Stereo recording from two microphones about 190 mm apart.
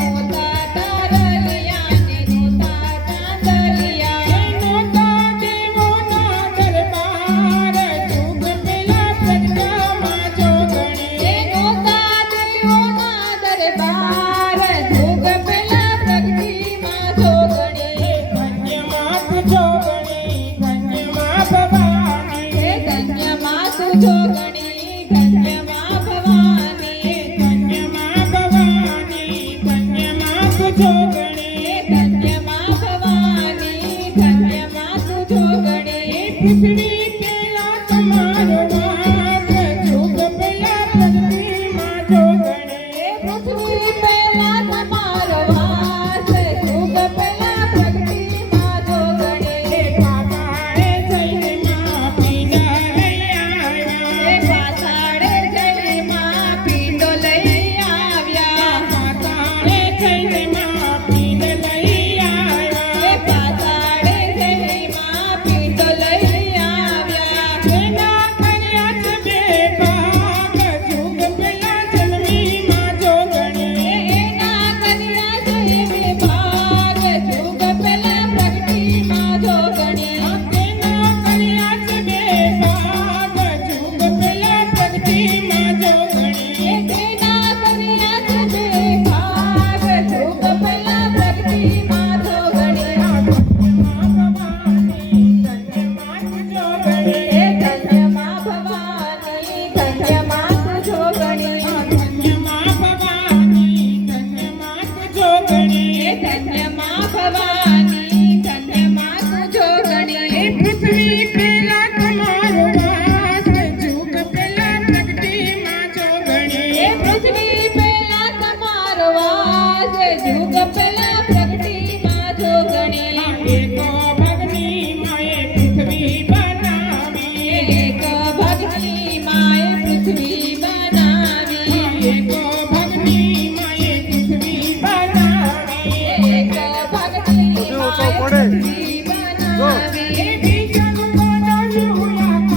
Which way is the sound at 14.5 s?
15° right (ahead or behind).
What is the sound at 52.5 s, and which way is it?
Music, 35° left (ahead or behind).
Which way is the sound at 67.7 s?
35° left (ahead or behind).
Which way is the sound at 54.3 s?
40° left (ahead or behind).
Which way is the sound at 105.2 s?
35° left (ahead or behind).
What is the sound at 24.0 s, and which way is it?
Music, 25° left (ahead or behind).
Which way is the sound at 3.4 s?
25° left (ahead or behind).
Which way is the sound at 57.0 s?
40° left (ahead or behind).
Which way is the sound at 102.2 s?
30° left (ahead or behind).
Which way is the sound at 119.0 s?
20° left (ahead or behind).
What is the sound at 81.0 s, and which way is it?
Music, 30° left (ahead or behind).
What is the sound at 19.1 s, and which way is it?
Music, 30° right (ahead or behind).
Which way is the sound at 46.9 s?
20° right (ahead or behind).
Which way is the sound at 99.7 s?
15° right (ahead or behind).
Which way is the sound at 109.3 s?
55° left (ahead or behind).